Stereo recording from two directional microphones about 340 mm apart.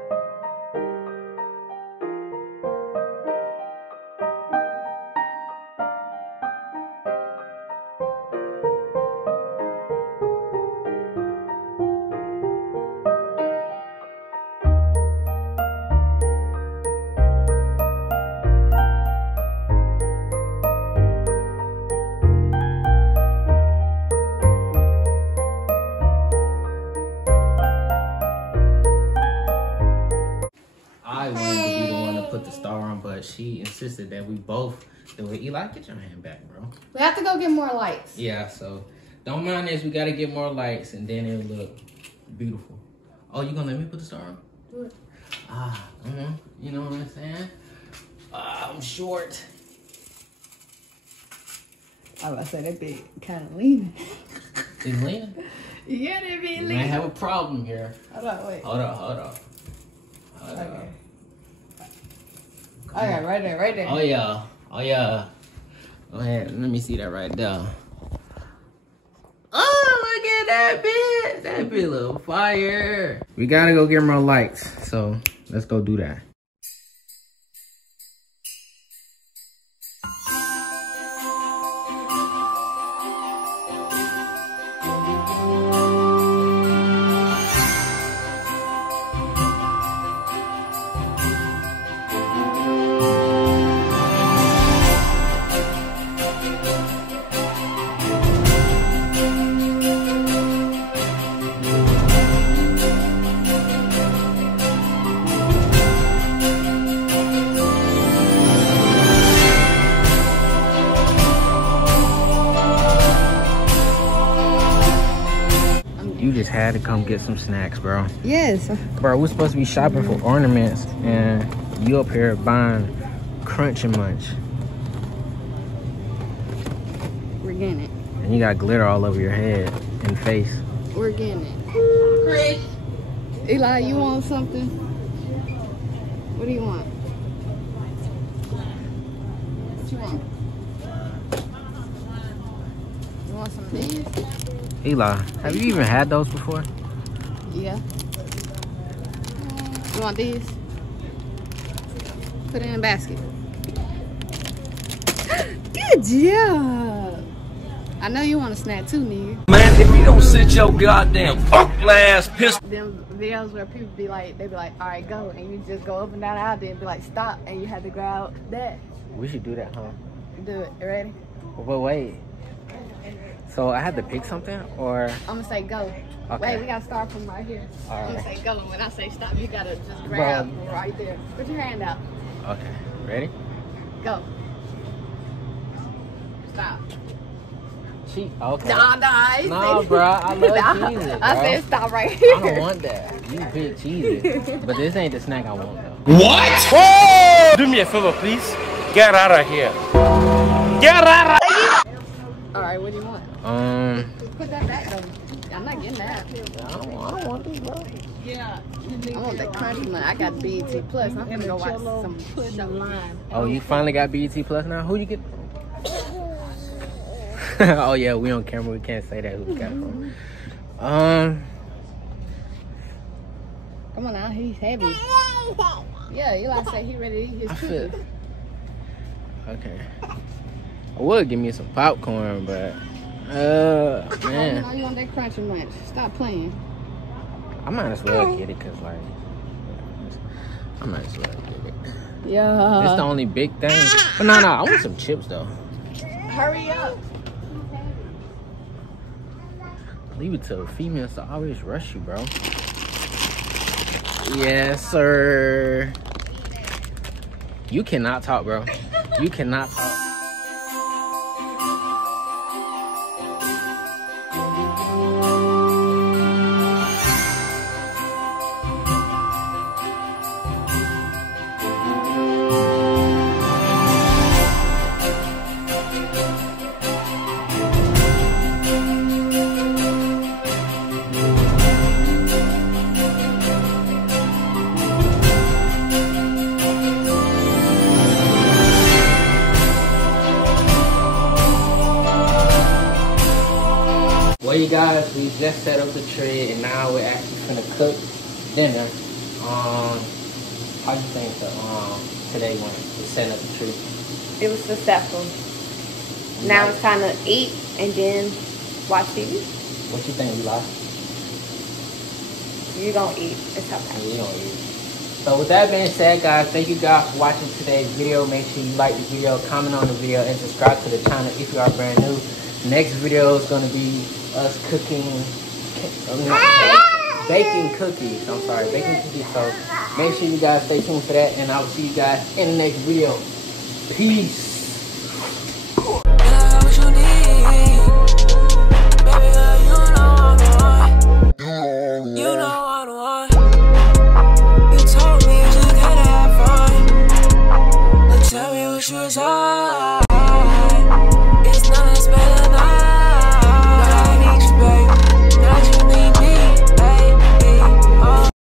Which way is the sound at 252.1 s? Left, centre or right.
Left.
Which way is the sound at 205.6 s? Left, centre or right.
Centre.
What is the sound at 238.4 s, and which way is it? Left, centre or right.
Speech, centre.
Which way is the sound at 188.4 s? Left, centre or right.
Centre.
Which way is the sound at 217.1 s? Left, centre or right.
Centre.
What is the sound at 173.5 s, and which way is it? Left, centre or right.
Speech, centre.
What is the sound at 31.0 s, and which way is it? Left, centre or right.
Babbling, centre.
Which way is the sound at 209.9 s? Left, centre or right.
Centre.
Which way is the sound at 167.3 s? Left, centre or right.
Centre.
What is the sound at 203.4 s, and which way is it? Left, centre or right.
Speech, centre.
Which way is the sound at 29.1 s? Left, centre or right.
Centre.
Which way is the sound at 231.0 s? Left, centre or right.
Centre.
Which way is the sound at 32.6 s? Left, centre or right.
Centre.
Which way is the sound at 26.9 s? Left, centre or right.
Centre.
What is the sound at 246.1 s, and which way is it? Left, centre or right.
Vehicle, left.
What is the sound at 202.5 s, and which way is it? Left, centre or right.
Speech, centre.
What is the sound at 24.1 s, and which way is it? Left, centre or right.
Music, centre.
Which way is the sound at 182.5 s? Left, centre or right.
Centre.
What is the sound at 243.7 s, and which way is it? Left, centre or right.
Music, centre.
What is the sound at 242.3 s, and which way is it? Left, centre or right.
Music, centre.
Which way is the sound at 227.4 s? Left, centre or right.
Centre.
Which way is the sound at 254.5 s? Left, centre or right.
Centre.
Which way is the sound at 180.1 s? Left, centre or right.
Centre.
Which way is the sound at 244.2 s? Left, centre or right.
Centre.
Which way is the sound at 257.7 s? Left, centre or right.
Centre.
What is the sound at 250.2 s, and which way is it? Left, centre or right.
Speech, centre.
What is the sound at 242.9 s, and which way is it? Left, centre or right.
Speech, centre.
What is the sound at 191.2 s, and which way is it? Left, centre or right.
Speech, centre.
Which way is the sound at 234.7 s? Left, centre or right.
Centre.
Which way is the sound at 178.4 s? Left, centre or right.
Left.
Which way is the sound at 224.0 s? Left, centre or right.
Centre.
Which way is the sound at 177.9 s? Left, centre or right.
Centre.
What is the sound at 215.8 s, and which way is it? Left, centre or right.
Laughter, centre.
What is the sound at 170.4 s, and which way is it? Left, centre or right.
A woman's voice, centre.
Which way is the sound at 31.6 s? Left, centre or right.
Centre.